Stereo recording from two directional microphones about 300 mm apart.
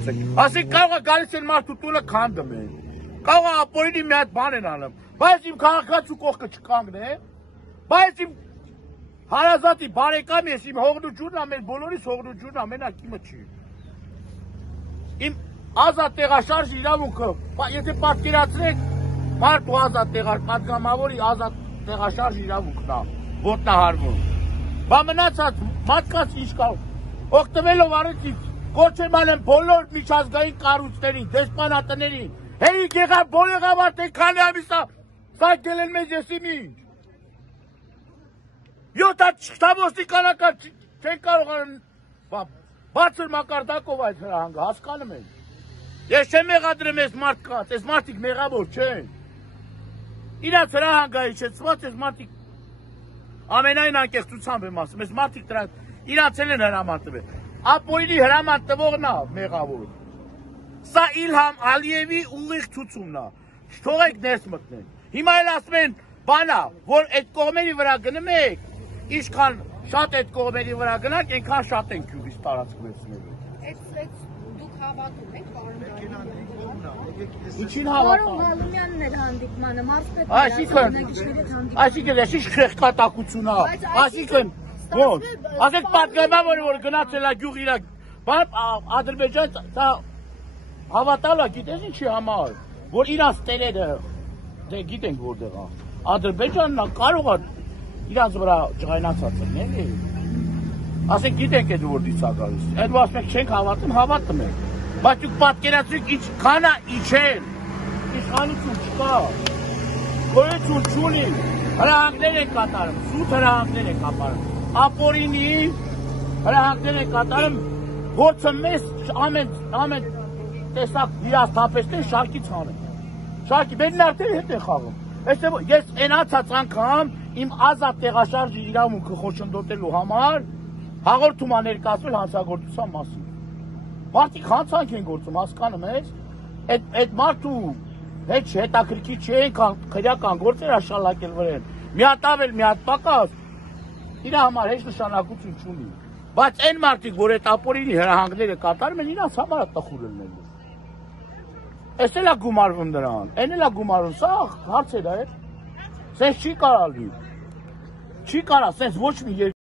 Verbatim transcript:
ਅਸੀਂ ਕਹਾਂਗਾ ਗੱਲ ਸਿਨਮਾ tutuna khandame ਕਹਾਂਗਾ appointee ਮੈਂ ਬਾਣੇ ਨਾਲ ਬਾਇsim ਖਾਖਾ ਚੁਕੋ ਕਚਕਾਂਗਨੇ ਬਾਇsim ਹਾਰਾਜ਼ਾਤੀ ਬਾਰੇ ਕਾਮੇਸੀ ਹੋਗdu ਚੁਨਾ ਮੈਂ ਬੋਲੋਰੀ ਸੋਗdu ਚੁਨਾ ਮੈਂ ਨਾ kimchi im azate gashar jiravuk pa yete partiratsnek mar tu azate gar padgamavori azate gashar jiravuk da votna harmu bamnatsat matkas iskal oktevelo vareti Koçemalem բոլոր միջազգային կառույցներին, դեսպանատներին, հերի եղավ բոլեղավար թե քանի ամիսա սակել են մեզ եսիմի։ յոթ չտավոստիկանական չեն կարող են բացր մակարդակով այդ հրահանգը, հասկանում են։ Ես չեմ մեղադրեմ ես մարդկաց, ես մարդիկ մեղավոր չեն։ Իրաց հրահանգը իջեցված, ես մարդիկ ամենայն անկեղծությամբ եմ ասում, ես մարդիկ դրանք իրացել են հրամանտվել։ Ապոյնի հրաման տվողն է մեղավոր։ Սա Իլհամ Ալիևի ուղիղ ցուցումն է։ Չթողեք ներս մտնեն։ Հիմա էլ ասում են բանա, որ այդ կողմերի վրա գնում եք, ինչքան շատ այդ կողմերի վրա գնանք, այնքան շատ են քյուղից տարածքվեցնելու։ Այդ դուք հավատում եք, պարոն Ինչին հավատում։ Հալումյանն էր հանդիպմանը, մարզպետն էր։ Այսինքն, այս ինչ խեղկատակություն է։ Այսինքն Ո՞ր, ասեք պատգամավորը, որ գնացել է գյուղ իրա, Ադրբեջան սա հավատալա, գիտես ինչի համար, որ իրանց տերերը, դե գիտենք որտեղ է, Ադրբեջանն կարող է իրանց վրա ջղայնացածն էլի, ասենք գիտենք այդ որտից է գալիս, այդ ու ասում եք չենք հավատում, հավատում եք, բայց դուք պատկերացրեք ինչքան է իջել, իշխանություն չկա, գոյություն չունի, հրահանգներ են կատարում, սուտ հրահանգներ են կատարում Ապորինի հրահանգներ են կատարում, որցը մեզ ամեն տեսակ հիրասթապեցներ շարքից հանեն։ Շարքի, մերն արդեն հետ են խաղում։ Ես են անցած անգամ իմ ազատ տեղաշարժի իրավունքը խոչընդոտելու համար հաղորդում է ներկայացվել հանցագործության մասին։ Մարդիկ հանցանք են գործում, հասկանում ես, այդ մարդու հետ հետաքրքիր չէ, քրեական գործեր աշալակել վրեն։ Մի հատ ավել, մի հատ պակաս Իրա համար հեչ նշանակություն չունի, բայց այն մարդիկ, որ այդ ապորինի հրահանգները կատարում են, իրանց համար է տխուր ելնելու։ Էս էլ է գումարվում նրան, այն էլ է գումարվում, սա հարցեր է, սենց չի կարա լինի, չի կարա, սենց ոչ մի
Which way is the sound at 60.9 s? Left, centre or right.
Centre.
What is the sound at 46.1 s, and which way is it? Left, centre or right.
A man's voice, centre.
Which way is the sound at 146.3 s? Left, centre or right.
Centre.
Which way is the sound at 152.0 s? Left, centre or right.
Centre.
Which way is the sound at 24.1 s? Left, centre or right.
Left.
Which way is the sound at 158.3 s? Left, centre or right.
Centre.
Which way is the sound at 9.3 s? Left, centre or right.
Centre.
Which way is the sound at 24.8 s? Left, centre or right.
Centre.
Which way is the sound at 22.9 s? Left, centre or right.
Centre.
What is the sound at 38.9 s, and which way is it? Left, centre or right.
A man's voice, centre.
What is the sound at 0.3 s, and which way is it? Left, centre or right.
A man's voice, centre.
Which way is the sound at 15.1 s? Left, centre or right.
Centre.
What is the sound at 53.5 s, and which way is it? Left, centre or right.
A man's voice, centre.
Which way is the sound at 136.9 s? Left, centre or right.
Centre.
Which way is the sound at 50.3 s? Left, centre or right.
Centre.